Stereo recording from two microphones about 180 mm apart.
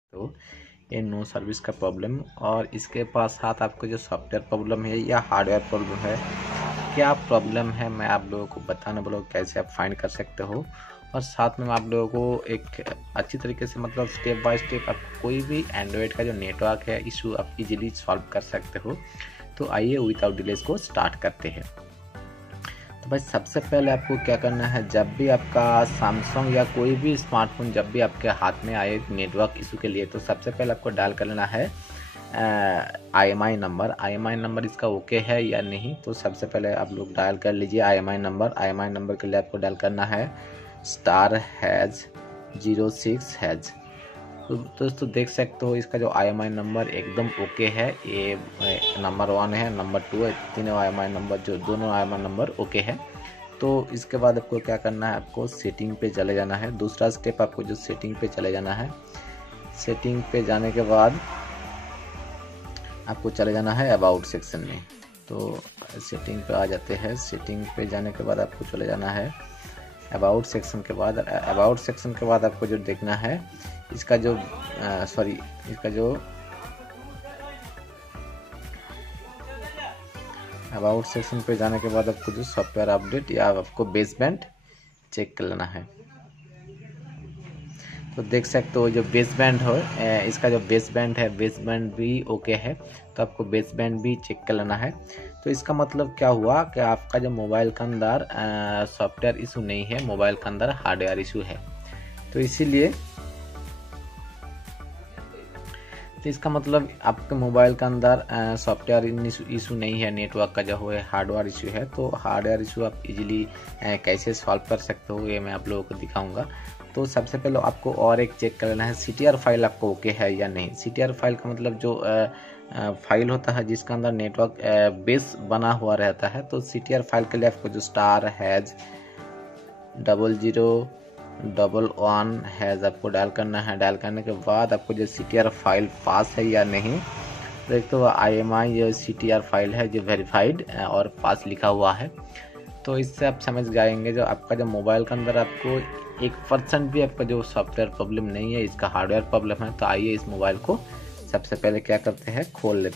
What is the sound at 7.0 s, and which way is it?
Speech, 10° left (ahead or behind).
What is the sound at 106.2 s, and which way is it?
Speech, 5° left (ahead or behind).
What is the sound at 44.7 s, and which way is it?
Speech, 10° left (ahead or behind).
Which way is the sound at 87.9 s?
15° left (ahead or behind).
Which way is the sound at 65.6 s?
15° left (ahead or behind).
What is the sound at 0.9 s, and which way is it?
Speech, 10° left (ahead or behind).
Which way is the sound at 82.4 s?
15° left (ahead or behind).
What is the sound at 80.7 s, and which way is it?
Speech, 20° left (ahead or behind).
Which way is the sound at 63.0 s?
20° left (ahead or behind).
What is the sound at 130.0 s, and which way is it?
Speech, 15° left (ahead or behind).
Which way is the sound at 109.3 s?
10° left (ahead or behind).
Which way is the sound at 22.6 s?
10° left (ahead or behind).